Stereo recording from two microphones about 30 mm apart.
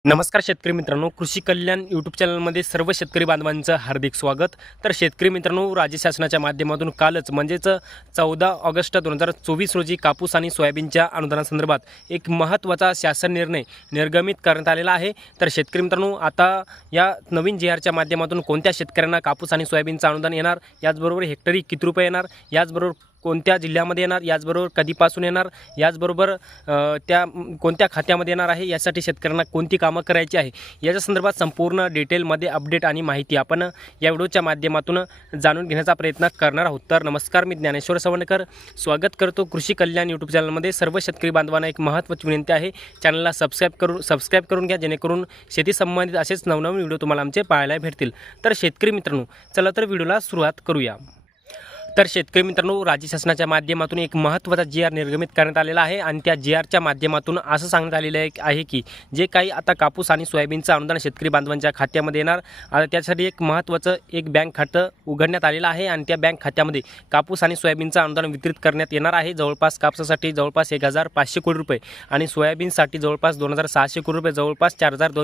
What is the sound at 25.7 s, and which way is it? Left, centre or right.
Speech, centre.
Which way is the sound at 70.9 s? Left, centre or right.
Centre.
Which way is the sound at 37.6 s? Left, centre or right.
Centre.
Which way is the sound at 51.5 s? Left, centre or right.
Left.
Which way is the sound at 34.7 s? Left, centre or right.
Left.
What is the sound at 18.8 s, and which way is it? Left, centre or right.
Speech, centre.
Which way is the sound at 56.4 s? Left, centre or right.
Centre.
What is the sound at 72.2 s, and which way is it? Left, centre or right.
Speech, left.